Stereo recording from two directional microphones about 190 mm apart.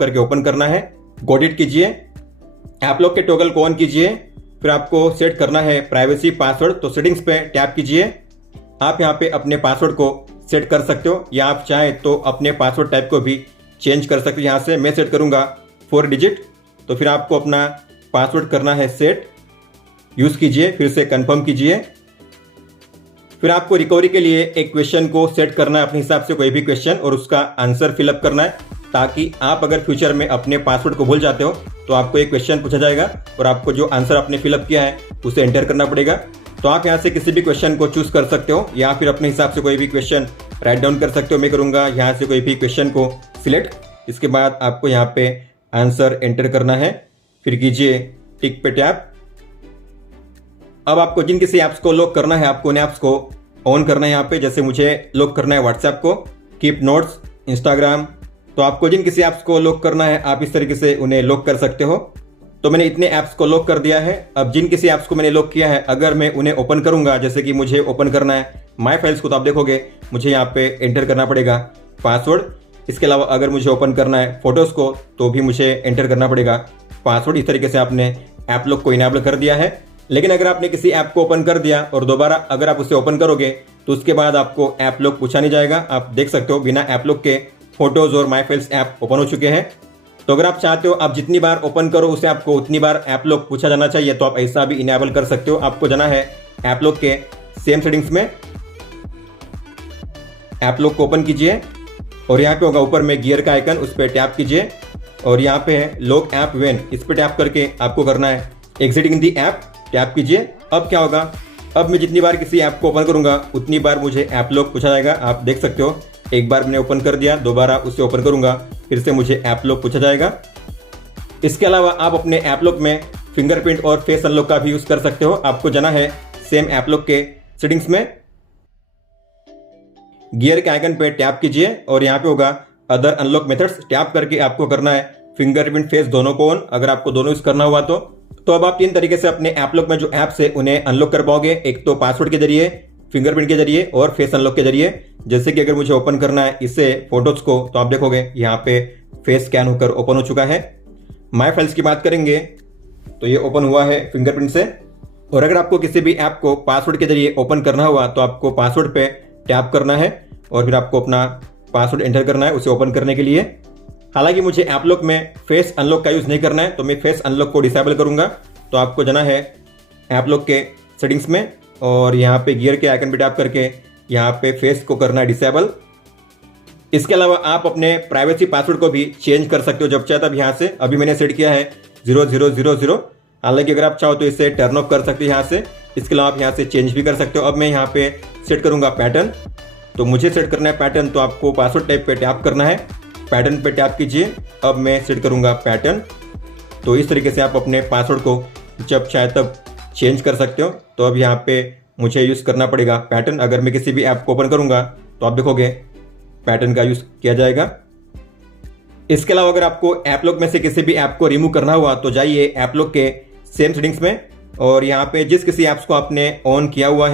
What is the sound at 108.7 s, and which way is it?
Speech, 35° right (ahead or behind).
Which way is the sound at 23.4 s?
30° right (ahead or behind).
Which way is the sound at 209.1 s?
35° right (ahead or behind).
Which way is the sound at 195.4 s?
35° right (ahead or behind).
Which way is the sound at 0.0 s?
35° right (ahead or behind).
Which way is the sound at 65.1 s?
30° right (ahead or behind).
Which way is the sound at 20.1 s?
35° right (ahead or behind).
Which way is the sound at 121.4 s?
30° right (ahead or behind).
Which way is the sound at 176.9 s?
35° right (ahead or behind).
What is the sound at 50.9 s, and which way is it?
Speech, 35° right (ahead or behind).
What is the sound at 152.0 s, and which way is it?
Speech, 35° right (ahead or behind).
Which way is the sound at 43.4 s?
35° right (ahead or behind).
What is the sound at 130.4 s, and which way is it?
Speech, 30° right (ahead or behind).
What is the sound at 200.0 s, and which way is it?
Speech, 35° right (ahead or behind).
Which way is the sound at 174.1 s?
35° right (ahead or behind).